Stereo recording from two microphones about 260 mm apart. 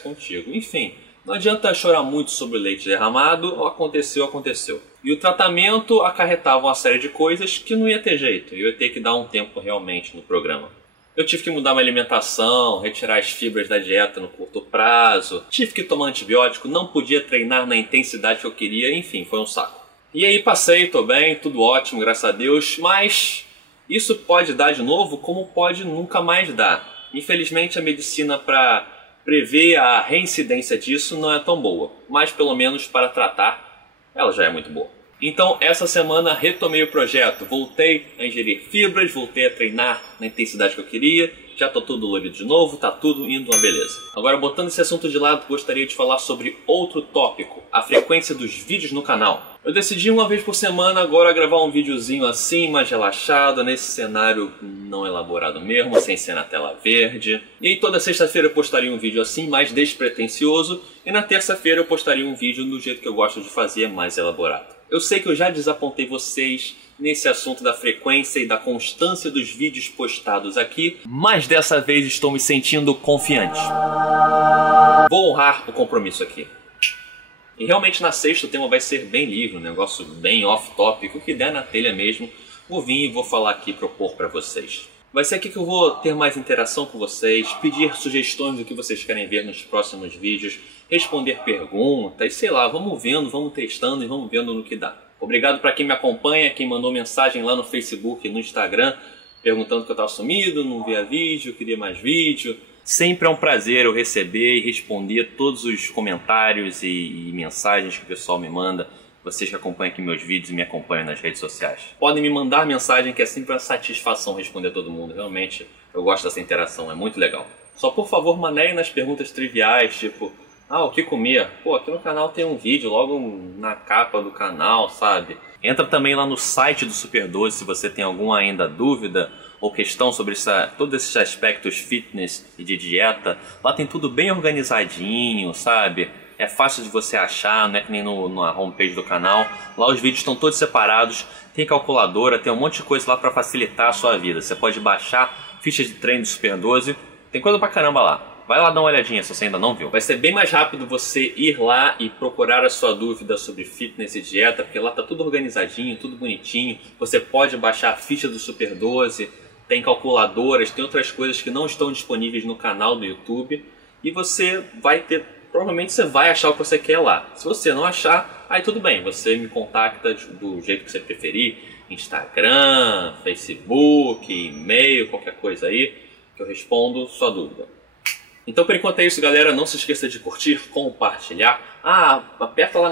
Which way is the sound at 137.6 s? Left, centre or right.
Centre.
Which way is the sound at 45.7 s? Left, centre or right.
Centre.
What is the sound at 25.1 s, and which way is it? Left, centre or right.
Speech, left.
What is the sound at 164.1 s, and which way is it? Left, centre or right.
A man's voice, centre.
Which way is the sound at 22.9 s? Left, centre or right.
Centre.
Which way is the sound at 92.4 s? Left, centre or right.
Centre.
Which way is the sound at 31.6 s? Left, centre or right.
Left.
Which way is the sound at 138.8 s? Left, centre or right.
Centre.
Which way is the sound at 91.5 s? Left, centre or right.
Centre.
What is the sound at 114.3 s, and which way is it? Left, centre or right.
Speech, centre.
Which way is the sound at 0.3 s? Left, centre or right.
Centre.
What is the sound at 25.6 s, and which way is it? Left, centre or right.
Speech, centre.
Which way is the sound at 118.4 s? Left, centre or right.
Centre.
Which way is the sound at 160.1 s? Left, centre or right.
Centre.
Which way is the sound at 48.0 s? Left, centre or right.
Centre.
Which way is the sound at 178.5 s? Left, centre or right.
Centre.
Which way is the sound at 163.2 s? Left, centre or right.
Left.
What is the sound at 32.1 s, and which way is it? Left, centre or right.
Speech, centre.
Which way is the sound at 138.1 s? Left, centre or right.
Left.